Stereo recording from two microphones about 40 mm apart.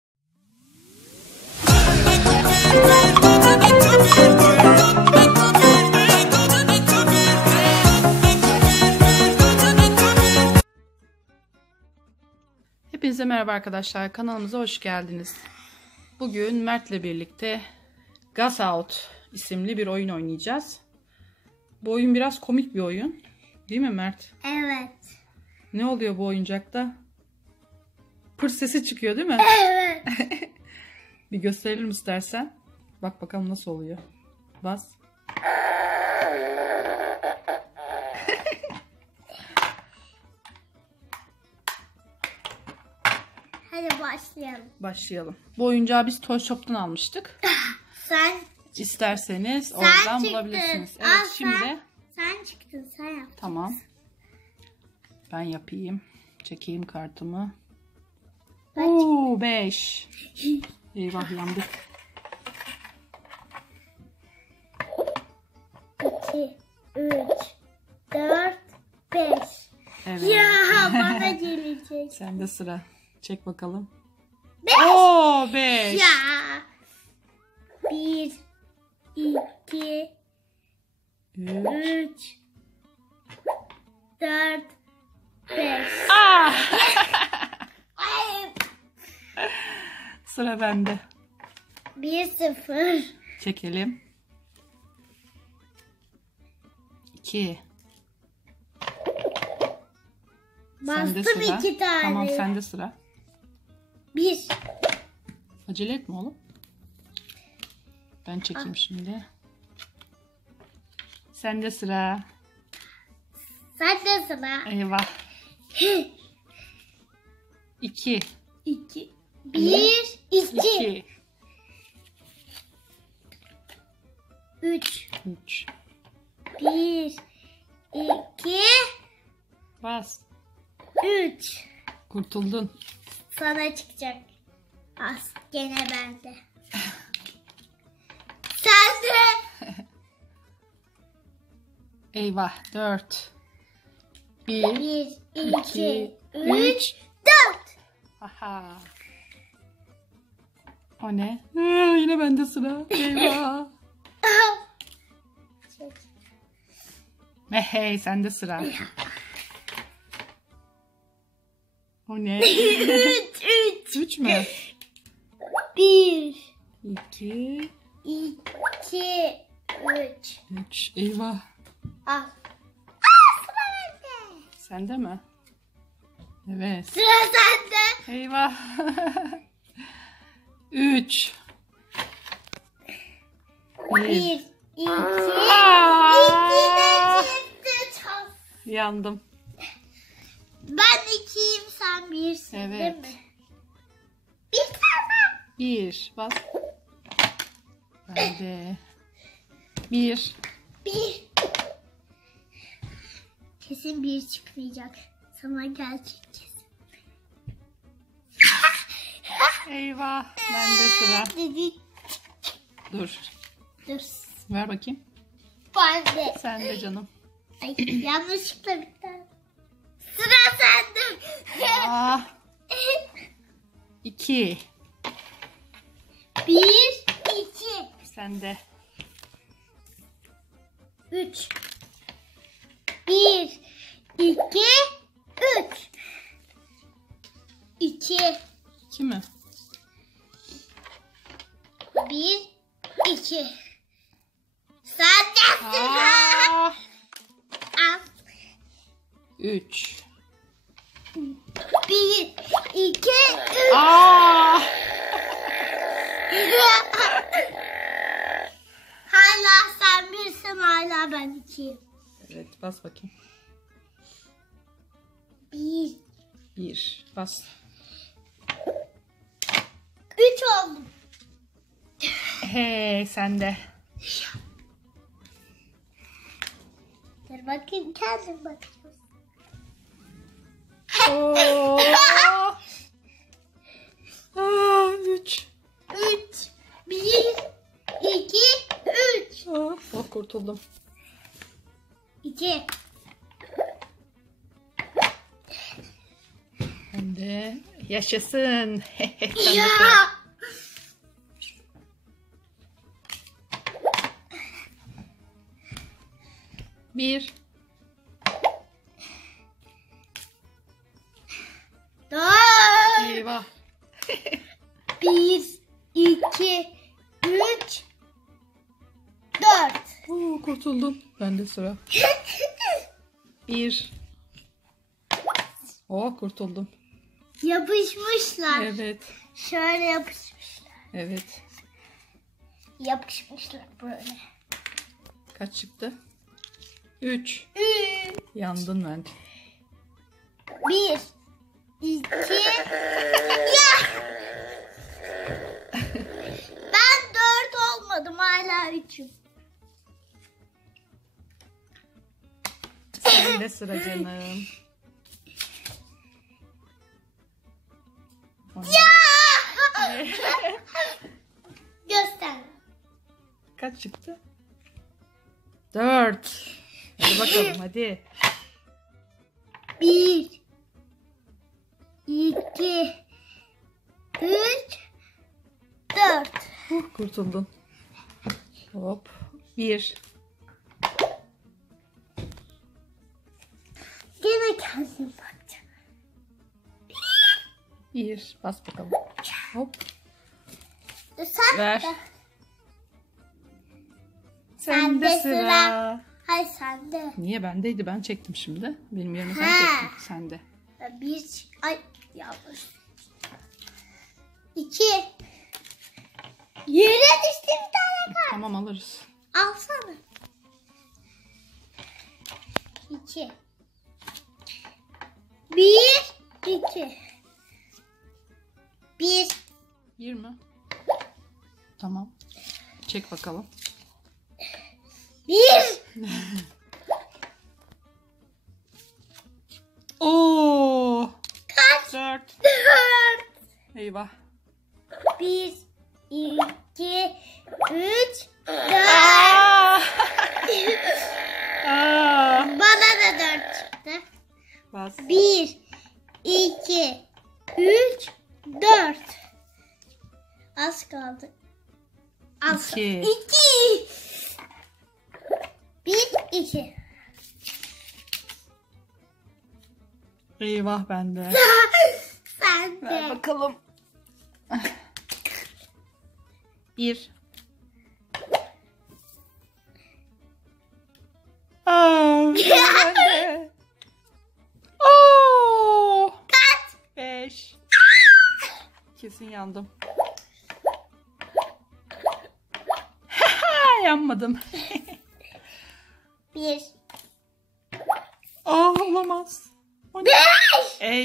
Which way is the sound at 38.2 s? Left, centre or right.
Left.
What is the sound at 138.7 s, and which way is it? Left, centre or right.
Child singing, centre.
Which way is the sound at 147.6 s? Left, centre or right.
Centre.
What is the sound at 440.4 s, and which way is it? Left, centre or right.
Chuckle, centre.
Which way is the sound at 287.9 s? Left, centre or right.
Centre.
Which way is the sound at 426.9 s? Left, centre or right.
Right.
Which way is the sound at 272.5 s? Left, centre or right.
Left.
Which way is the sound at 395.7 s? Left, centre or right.
Centre.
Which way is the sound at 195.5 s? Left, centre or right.
Centre.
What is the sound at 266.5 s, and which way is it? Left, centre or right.
Speech, left.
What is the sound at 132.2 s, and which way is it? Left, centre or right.
Speech, left.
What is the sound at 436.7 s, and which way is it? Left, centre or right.
A child's voice, centre.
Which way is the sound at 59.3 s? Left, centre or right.
Left.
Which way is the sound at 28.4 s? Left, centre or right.
Left.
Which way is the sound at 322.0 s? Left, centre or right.
Centre.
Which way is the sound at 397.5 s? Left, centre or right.
Centre.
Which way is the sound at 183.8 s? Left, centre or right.
Centre.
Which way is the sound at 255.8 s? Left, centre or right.
Centre.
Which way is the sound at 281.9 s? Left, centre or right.
Left.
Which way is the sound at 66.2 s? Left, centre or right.
Right.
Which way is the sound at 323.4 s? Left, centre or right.
Left.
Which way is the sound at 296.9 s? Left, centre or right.
Left.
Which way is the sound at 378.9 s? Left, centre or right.
Left.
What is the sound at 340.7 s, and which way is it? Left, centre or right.
A child's voice, centre.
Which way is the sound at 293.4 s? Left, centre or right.
Centre.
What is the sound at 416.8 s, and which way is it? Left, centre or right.
A child's voice, centre.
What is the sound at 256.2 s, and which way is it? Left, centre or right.
A child's voice, centre.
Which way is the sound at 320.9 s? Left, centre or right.
Left.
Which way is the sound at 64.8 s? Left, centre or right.
Centre.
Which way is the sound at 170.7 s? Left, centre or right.
Left.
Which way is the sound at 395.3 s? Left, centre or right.
Centre.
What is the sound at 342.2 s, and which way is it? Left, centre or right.
A child's voice, centre.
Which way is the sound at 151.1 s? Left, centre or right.
Left.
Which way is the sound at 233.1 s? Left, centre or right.
Centre.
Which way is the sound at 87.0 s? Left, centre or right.
Centre.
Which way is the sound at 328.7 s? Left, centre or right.
Left.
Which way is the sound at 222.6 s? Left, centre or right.
Left.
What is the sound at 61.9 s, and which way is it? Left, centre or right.
Cutlery, right.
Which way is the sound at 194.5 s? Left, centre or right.
Centre.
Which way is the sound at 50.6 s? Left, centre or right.
Right.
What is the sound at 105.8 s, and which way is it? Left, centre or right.
A child's voice, centre.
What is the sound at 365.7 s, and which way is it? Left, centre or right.
Speech, centre.